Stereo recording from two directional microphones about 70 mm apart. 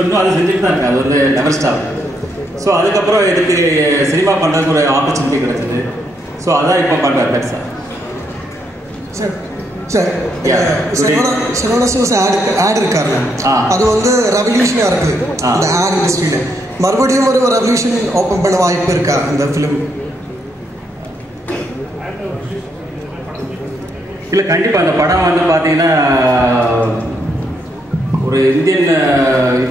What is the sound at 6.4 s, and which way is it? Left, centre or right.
A man's voice, right.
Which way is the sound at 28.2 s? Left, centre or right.
Right.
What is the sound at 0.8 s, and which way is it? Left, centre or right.
A man's voice, right.